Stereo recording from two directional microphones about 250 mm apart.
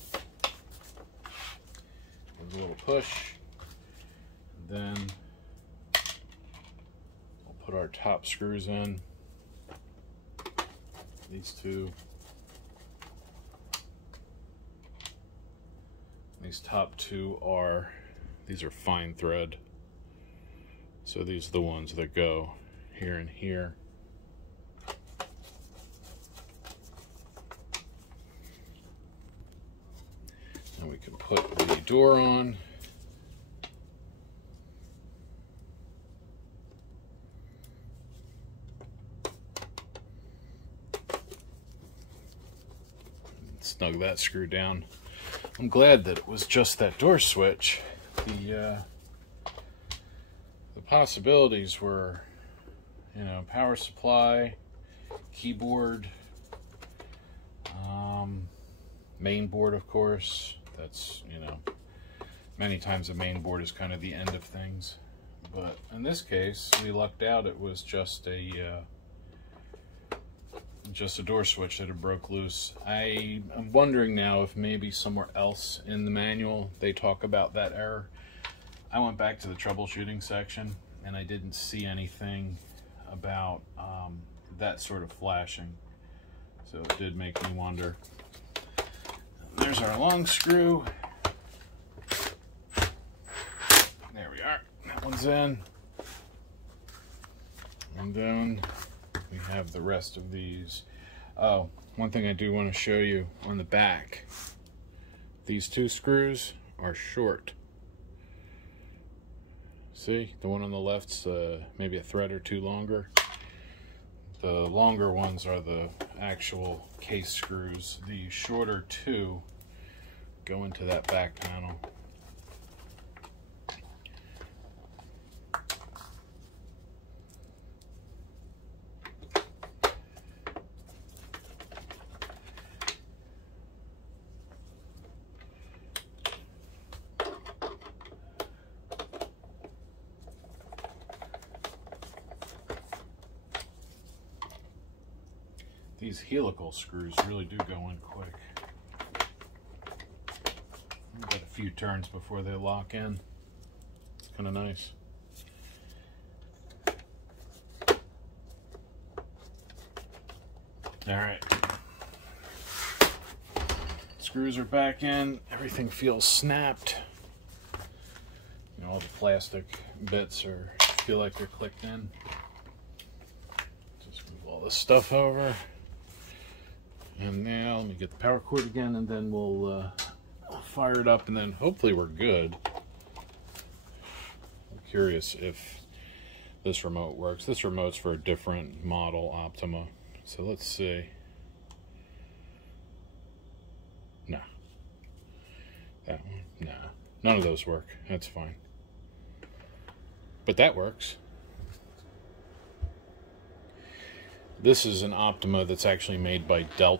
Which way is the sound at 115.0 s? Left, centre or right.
Right.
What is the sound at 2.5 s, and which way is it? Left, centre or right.
Speech, left.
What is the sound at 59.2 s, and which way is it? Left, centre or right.
Speech, left.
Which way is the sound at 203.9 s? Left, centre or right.
Right.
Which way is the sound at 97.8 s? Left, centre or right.
Left.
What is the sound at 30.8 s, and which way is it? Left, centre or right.
Speech, left.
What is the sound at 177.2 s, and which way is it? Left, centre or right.
Speech, right.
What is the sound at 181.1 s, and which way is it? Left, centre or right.
Speech, right.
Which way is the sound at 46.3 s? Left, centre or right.
Left.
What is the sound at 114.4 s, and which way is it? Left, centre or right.
Speech, right.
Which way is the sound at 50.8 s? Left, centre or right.
Left.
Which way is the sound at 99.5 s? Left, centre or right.
Right.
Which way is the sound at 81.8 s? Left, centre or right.
Left.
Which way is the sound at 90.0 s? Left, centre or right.
Left.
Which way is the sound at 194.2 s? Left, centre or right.
Right.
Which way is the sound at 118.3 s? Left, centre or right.
Right.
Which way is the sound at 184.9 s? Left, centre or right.
Right.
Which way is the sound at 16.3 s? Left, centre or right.
Left.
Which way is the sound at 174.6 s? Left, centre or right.
Right.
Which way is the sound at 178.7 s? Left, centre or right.
Centre.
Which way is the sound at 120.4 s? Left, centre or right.
Right.